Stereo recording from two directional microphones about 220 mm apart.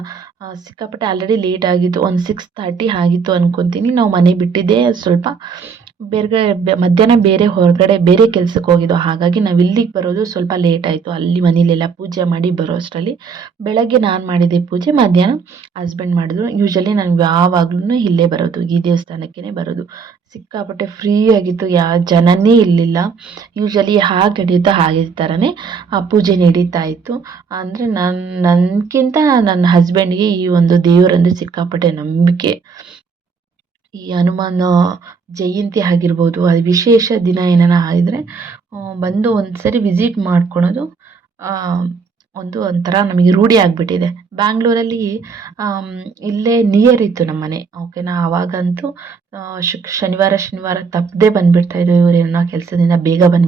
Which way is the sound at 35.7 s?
15° right (ahead or behind).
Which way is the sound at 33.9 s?
20° right (ahead or behind).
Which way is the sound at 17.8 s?
20° right (ahead or behind).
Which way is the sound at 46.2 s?
15° right (ahead or behind).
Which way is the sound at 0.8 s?
20° right (ahead or behind).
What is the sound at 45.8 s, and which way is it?
Speech, 5° right (ahead or behind).